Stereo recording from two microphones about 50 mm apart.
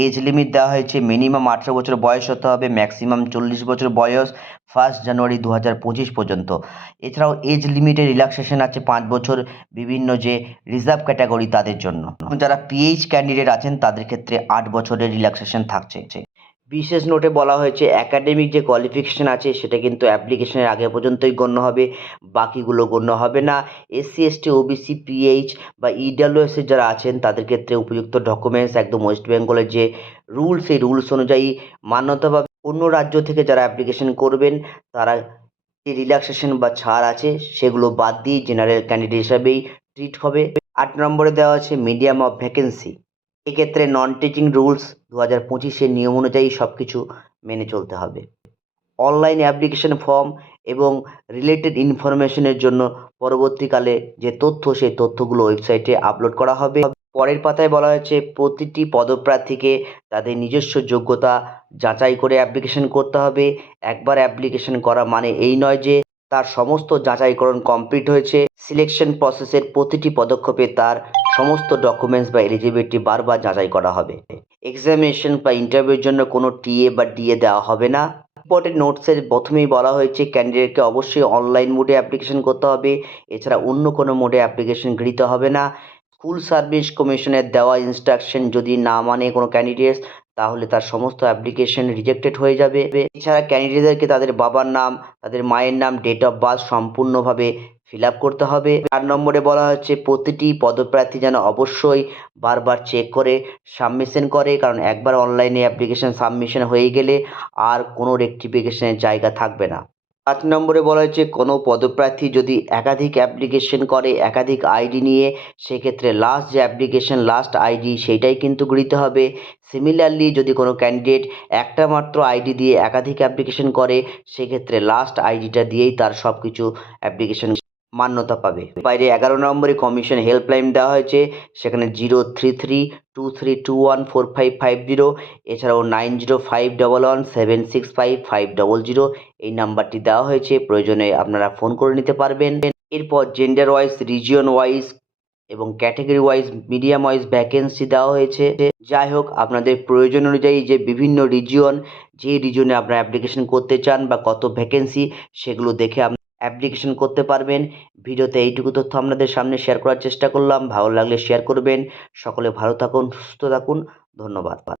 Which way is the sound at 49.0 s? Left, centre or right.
Right.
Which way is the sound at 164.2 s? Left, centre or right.
Right.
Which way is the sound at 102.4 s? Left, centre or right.
Right.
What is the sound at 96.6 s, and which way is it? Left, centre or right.
Speech, right.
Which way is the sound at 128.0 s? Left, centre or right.
Right.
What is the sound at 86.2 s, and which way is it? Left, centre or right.
Speech, right.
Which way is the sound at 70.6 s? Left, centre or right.
Right.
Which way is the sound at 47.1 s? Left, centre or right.
Right.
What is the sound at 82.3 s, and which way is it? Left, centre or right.
Speech, right.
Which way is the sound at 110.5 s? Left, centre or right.
Right.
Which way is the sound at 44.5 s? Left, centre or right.
Right.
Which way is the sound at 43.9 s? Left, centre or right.
Right.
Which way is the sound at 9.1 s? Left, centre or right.
Right.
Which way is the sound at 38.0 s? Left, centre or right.
Right.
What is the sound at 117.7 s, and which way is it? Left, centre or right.
Speech, right.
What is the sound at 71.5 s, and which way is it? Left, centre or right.
Speech, right.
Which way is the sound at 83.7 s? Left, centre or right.
Right.